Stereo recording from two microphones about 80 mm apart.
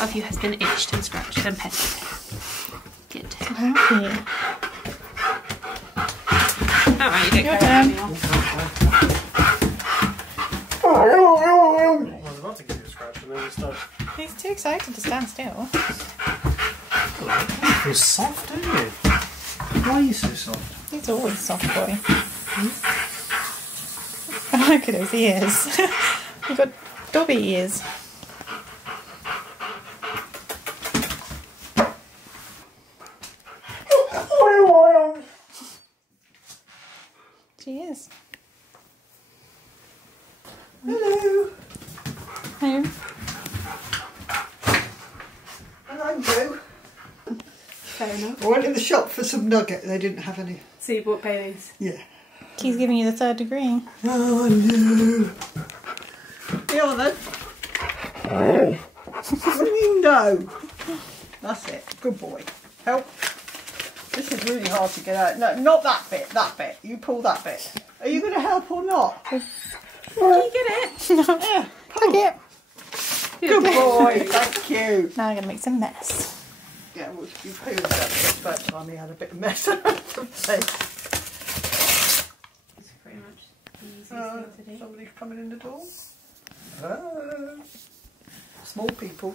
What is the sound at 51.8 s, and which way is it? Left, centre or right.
Speech, centre.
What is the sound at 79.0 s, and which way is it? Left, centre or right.
Speech, centre.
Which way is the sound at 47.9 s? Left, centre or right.
Centre.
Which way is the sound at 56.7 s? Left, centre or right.
Centre.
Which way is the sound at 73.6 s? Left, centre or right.
Centre.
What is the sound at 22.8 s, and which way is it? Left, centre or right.
Dog, centre.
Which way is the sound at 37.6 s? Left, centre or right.
Centre.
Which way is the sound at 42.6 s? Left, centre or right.
Centre.